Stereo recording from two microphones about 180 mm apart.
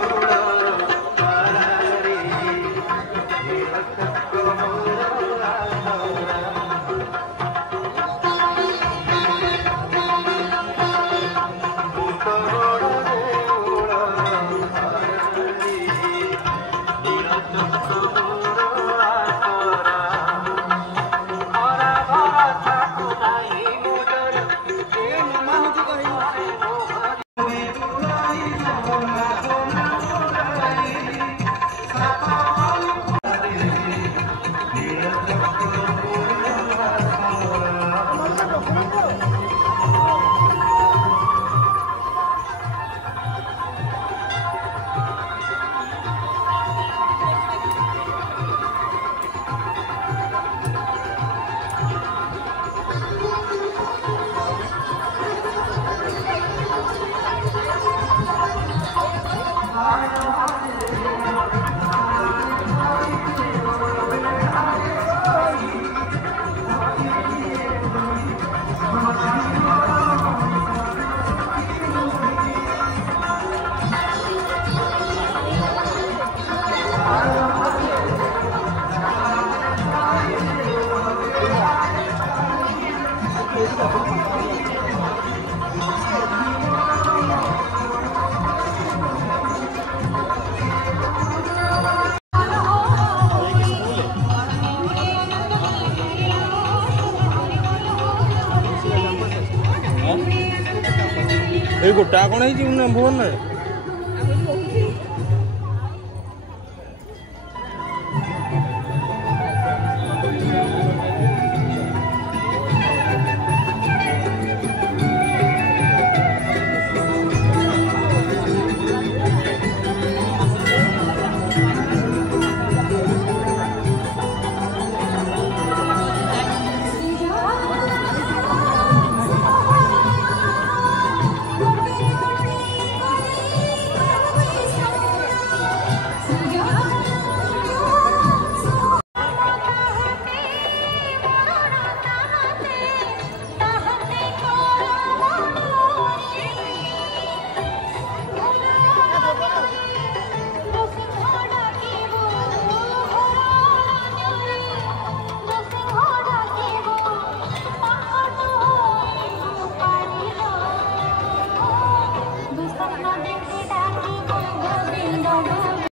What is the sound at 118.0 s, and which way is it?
Music, 70° right (ahead or behind).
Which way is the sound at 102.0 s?
50° right (ahead or behind).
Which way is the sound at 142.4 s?
65° right (ahead or behind).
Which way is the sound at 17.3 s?
30° left (ahead or behind).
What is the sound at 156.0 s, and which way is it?
Music, 20° left (ahead or behind).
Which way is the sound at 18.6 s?
15° left (ahead or behind).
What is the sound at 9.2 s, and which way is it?
Sitar, 60° right (ahead or behind).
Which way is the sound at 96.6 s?
60° right (ahead or behind).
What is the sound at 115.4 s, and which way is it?
Music, 60° right (ahead or behind).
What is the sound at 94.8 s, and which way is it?
Music, 60° right (ahead or behind).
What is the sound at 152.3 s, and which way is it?
Music, 45° left (ahead or behind).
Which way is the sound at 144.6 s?
Centre (ahead or behind).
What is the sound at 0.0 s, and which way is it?
Music, 20° left (ahead or behind).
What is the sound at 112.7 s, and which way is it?
Music, 75° right (ahead or behind).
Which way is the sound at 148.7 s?
45° left (ahead or behind).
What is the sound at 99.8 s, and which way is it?
Music, 70° right (ahead or behind).